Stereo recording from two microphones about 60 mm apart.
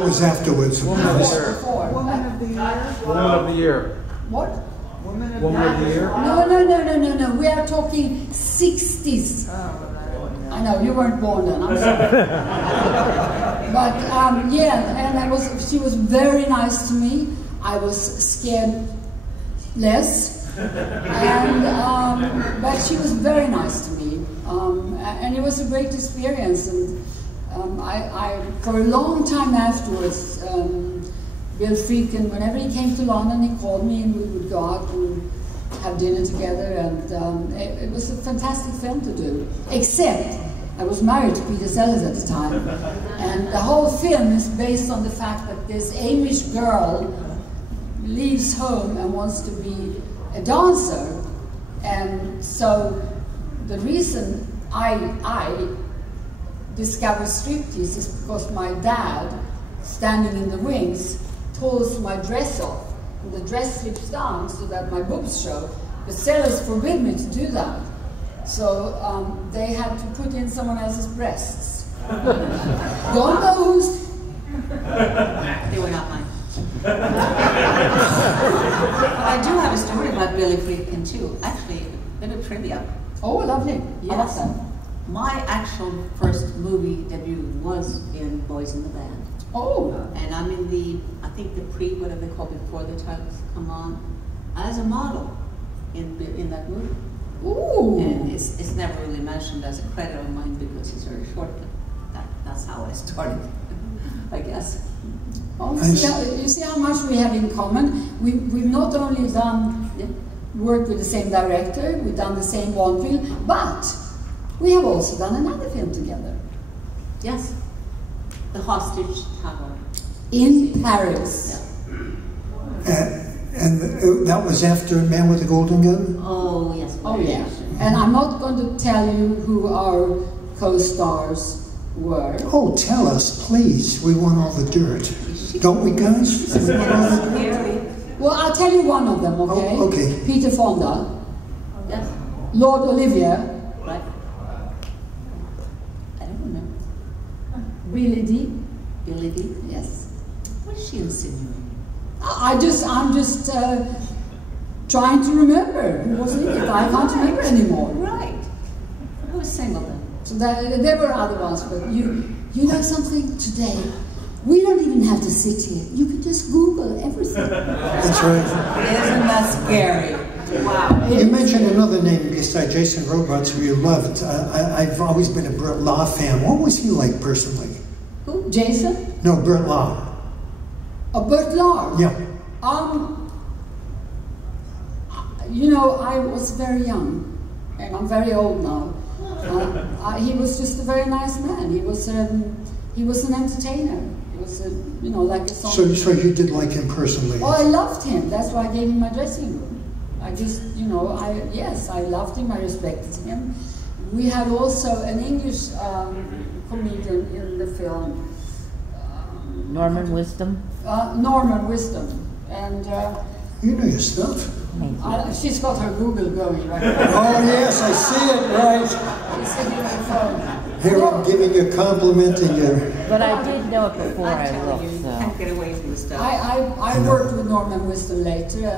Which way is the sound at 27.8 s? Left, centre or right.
Right.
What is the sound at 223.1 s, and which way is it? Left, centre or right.
A woman's voice, right.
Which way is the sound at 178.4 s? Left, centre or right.
Right.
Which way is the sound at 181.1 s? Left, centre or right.
Right.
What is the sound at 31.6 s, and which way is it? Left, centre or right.
A woman's voice, right.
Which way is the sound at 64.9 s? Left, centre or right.
Right.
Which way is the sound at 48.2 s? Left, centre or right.
Right.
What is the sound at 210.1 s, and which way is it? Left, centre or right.
A woman's voice, right.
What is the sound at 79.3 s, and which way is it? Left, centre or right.
A woman's voice, right.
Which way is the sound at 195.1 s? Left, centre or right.
Right.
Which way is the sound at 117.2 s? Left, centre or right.
Right.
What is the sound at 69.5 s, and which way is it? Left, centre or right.
A woman's voice, right.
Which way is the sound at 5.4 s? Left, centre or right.
Left.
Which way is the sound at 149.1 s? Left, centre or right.
Right.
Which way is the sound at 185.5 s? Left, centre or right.
Right.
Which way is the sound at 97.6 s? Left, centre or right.
Right.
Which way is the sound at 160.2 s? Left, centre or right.
Right.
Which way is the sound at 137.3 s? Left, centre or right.
Right.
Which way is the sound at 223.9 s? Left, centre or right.
Right.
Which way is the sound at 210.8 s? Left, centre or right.
Right.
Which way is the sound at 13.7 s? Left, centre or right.
Right.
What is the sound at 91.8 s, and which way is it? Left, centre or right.
A woman's voice, right.